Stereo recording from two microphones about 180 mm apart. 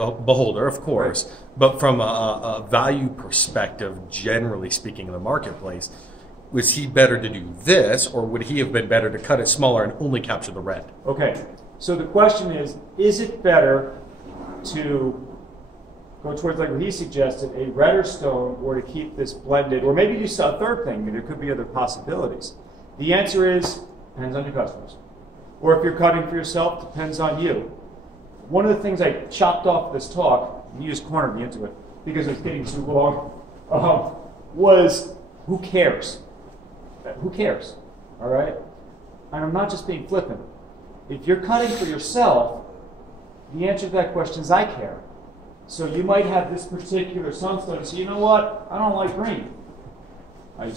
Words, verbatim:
beholder, of course, right. But from a, a value perspective, generally speaking, in the marketplace, was he better to do this, or would he have been better to cut it smaller and only capture the red? Okay, so the question is, is it better to go towards, like what he suggested, a redder stone, or to keep this blended, or maybe do a third thing? There could be other possibilities. The answer is, depends on your customers. Or if you're cutting for yourself, depends on you. One of the things I chopped off this talk, and you just cornered me into it because it was getting too long, um, was who cares? Who cares? All right? And I'm not just being flippant. If you're cutting for yourself, the answer to that question is I care. So you might have this particular sunstone and say, you know what? I don't like green. I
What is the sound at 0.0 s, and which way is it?
A man's voice, 5° left (ahead or behind).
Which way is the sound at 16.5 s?
20° right (ahead or behind).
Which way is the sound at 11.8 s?
25° right (ahead or behind).